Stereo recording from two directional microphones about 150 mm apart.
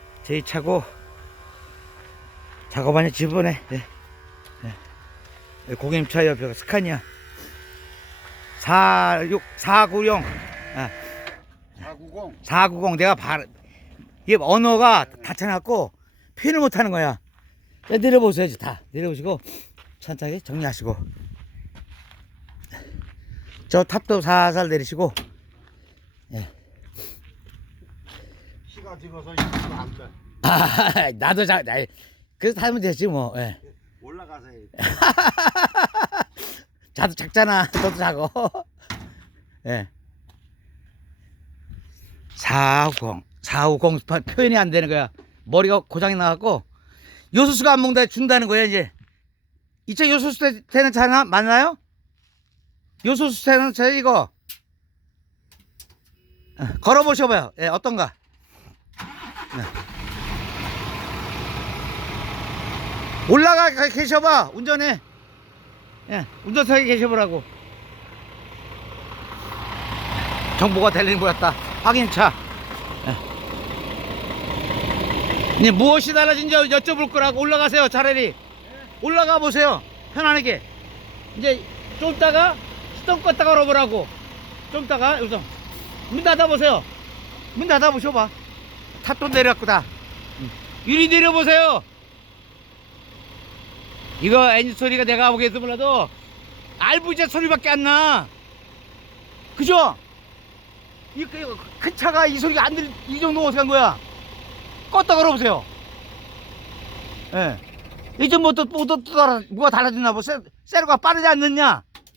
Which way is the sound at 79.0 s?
40° right (ahead or behind).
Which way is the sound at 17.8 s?
35° left (ahead or behind).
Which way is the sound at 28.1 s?
30° left (ahead or behind).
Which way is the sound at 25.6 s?
30° left (ahead or behind).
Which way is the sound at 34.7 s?
30° left (ahead or behind).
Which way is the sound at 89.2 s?
10° right (ahead or behind).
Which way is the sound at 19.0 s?
50° left (ahead or behind).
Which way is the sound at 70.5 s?
10° left (ahead or behind).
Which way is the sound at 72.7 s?
30° right (ahead or behind).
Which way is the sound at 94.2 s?
40° right (ahead or behind).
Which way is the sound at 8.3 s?
25° left (ahead or behind).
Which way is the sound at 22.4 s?
25° left (ahead or behind).